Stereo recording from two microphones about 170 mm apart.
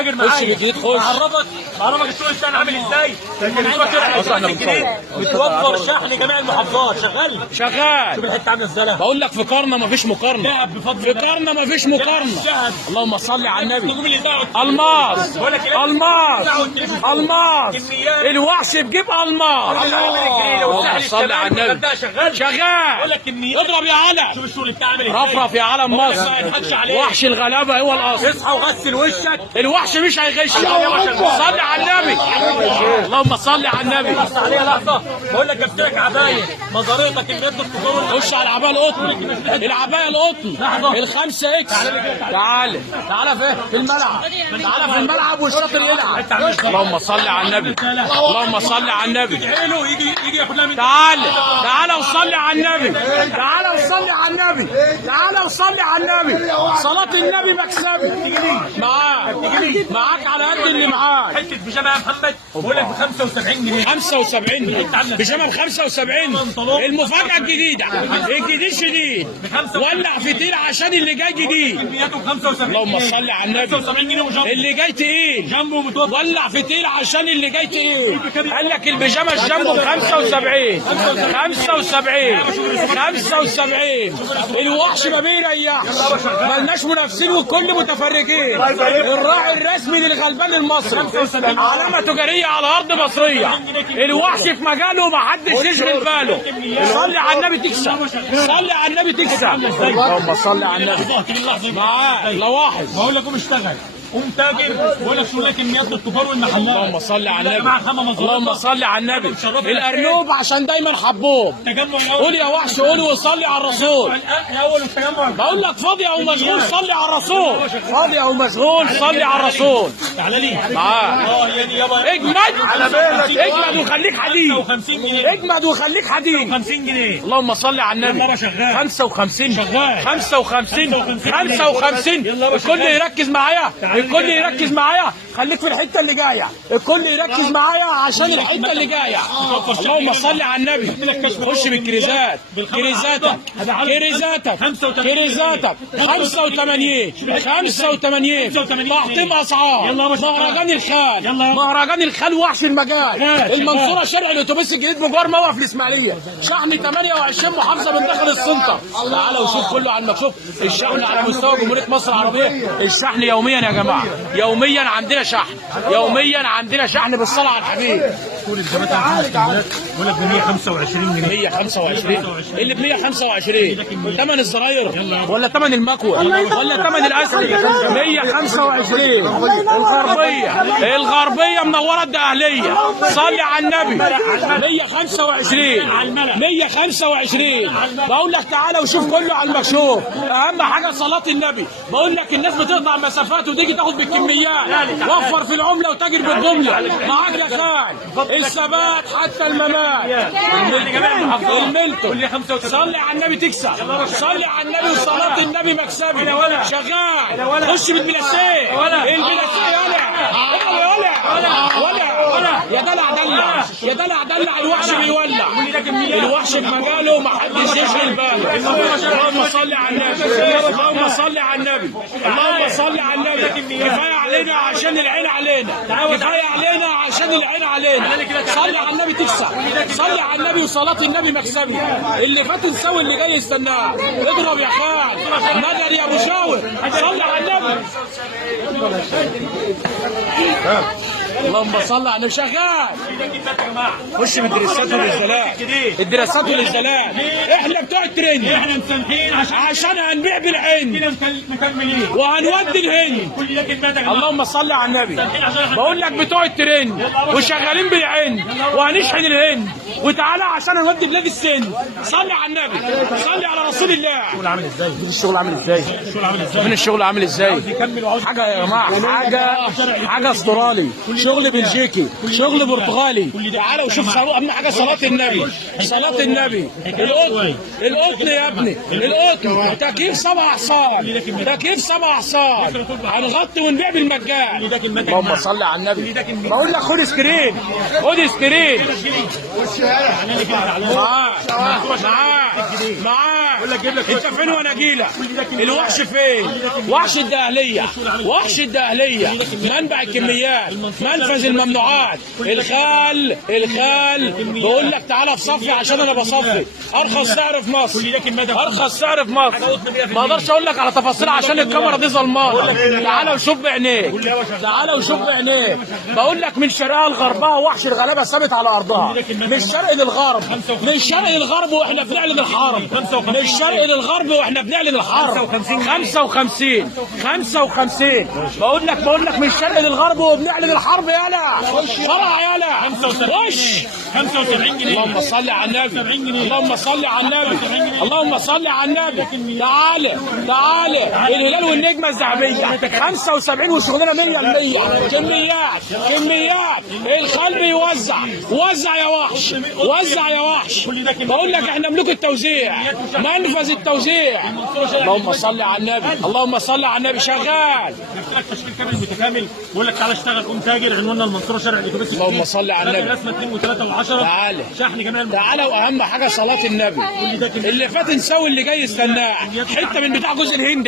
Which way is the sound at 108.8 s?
10° right (ahead or behind).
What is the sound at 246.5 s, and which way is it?
A man's voice, 40° left (ahead or behind).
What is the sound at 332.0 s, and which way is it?
A man's voice, 35° left (ahead or behind).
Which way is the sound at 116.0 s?
35° left (ahead or behind).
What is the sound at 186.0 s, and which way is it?
A man's voice, 40° left (ahead or behind).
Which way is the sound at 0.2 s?
30° left (ahead or behind).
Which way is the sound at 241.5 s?
35° right (ahead or behind).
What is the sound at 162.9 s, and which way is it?
Speech, 15° right (ahead or behind).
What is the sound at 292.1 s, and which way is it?
Speech, 55° right (ahead or behind).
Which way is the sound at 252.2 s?
40° left (ahead or behind).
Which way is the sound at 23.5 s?
35° left (ahead or behind).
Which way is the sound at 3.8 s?
10° right (ahead or behind).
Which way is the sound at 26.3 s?
40° left (ahead or behind).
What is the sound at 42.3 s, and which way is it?
A man's voice, 15° left (ahead or behind).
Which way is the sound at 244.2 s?
50° right (ahead or behind).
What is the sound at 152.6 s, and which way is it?
A man's voice, 15° left (ahead or behind).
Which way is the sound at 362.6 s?
55° left (ahead or behind).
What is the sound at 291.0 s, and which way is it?
A man's voice, 30° right (ahead or behind).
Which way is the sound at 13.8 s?
40° left (ahead or behind).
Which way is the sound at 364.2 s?
50° left (ahead or behind).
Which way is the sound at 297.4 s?
45° left (ahead or behind).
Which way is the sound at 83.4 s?
35° left (ahead or behind).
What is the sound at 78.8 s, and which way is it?
A man's voice, centre (ahead or behind).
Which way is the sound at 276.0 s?
65° left (ahead or behind).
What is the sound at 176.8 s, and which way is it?
Speech, centre (ahead or behind).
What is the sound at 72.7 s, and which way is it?
A man's voice, 50° left (ahead or behind).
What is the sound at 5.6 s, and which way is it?
A man's voice, 25° left (ahead or behind).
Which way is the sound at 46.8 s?
Centre (ahead or behind).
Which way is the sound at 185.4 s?
5° right (ahead or behind).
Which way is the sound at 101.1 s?
50° left (ahead or behind).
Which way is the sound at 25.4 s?
5° left (ahead or behind).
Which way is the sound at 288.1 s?
5° right (ahead or behind).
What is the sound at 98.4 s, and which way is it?
A man's voice, 40° left (ahead or behind).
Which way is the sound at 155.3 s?
15° right (ahead or behind).